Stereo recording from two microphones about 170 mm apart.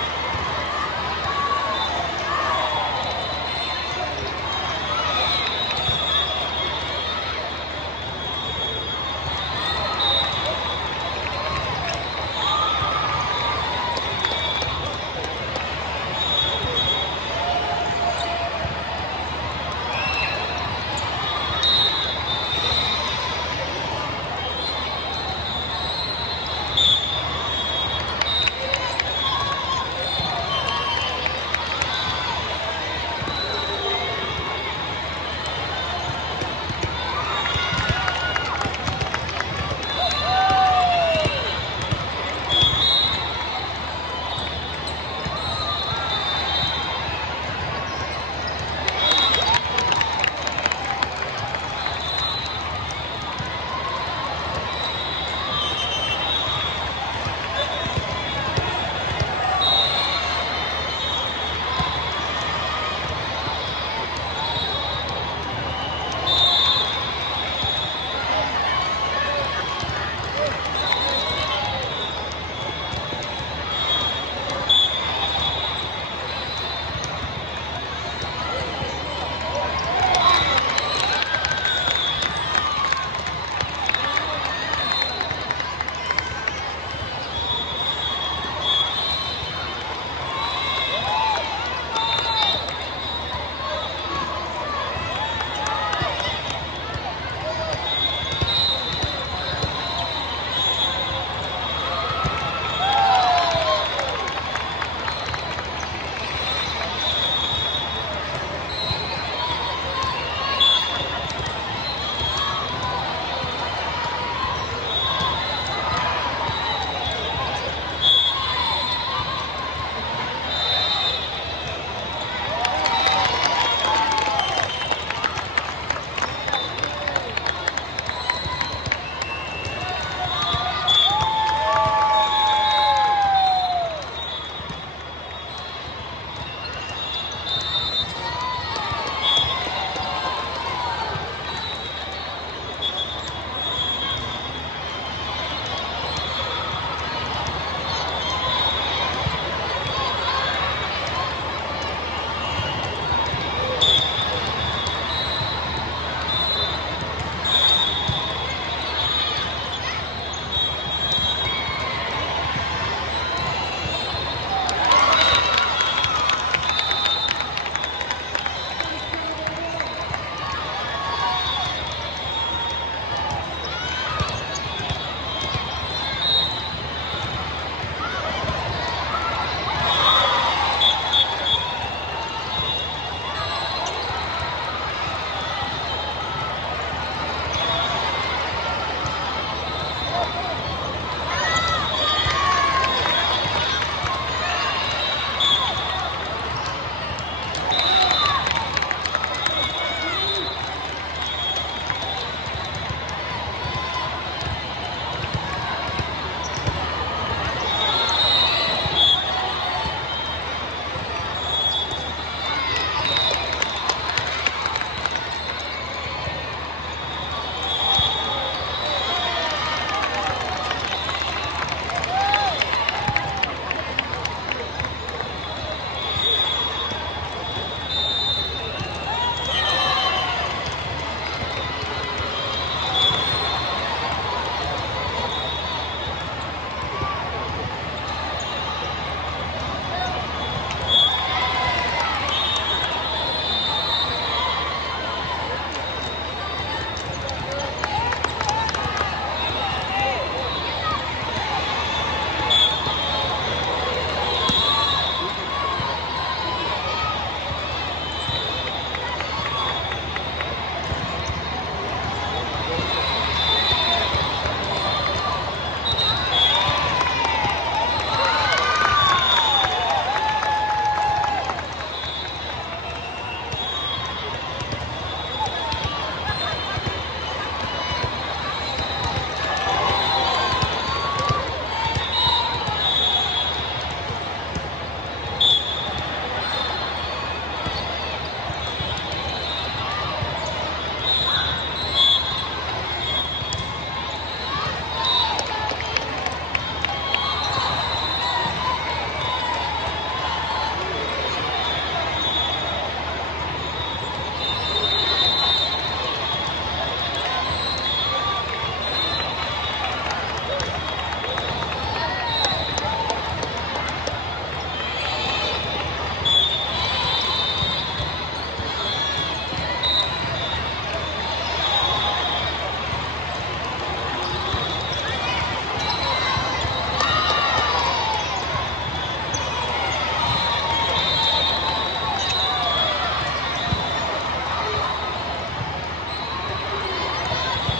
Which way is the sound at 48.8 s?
30° right (ahead or behind).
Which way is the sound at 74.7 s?
40° left (ahead or behind).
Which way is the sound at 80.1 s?
30° right (ahead or behind).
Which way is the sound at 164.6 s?
30° right (ahead or behind).